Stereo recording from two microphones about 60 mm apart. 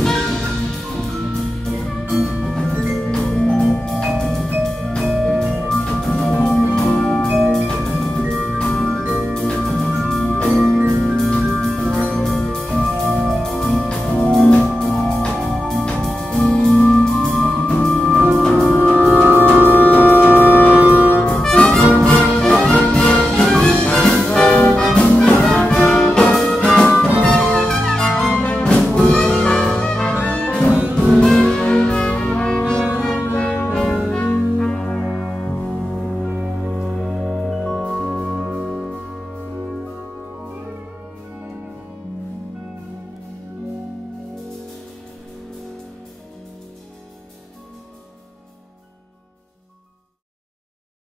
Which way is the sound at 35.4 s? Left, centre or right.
Centre.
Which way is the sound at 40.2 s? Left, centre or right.
Right.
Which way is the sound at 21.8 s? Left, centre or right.
Left.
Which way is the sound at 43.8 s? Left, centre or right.
Centre.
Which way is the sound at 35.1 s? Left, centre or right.
Centre.